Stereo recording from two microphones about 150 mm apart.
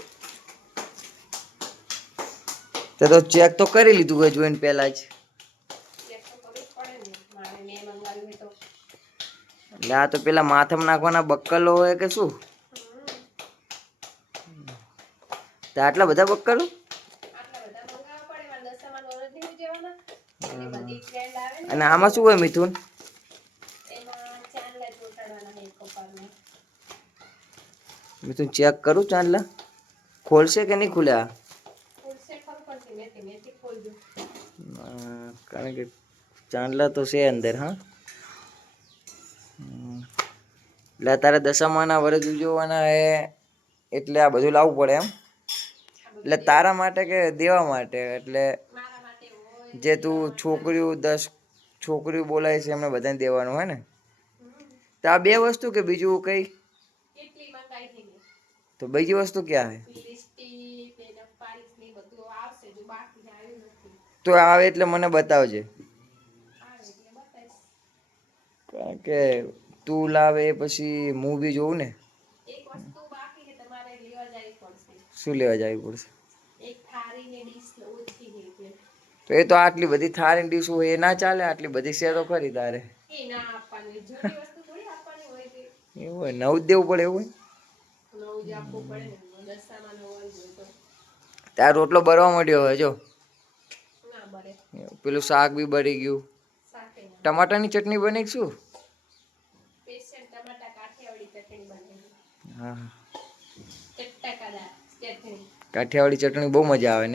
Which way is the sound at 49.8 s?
10° right (ahead or behind).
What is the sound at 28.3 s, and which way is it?
Speech, 25° left (ahead or behind).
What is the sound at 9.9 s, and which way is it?
Speech, 5° right (ahead or behind).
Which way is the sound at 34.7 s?
10° left (ahead or behind).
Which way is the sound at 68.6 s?
25° right (ahead or behind).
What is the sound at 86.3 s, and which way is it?
Speech, 10° right (ahead or behind).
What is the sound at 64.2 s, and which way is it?
Cough, 25° right (ahead or behind).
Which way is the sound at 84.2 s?
15° right (ahead or behind).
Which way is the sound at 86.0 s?
10° left (ahead or behind).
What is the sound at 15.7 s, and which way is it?
Speech, 20° right (ahead or behind).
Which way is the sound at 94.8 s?
Centre (ahead or behind).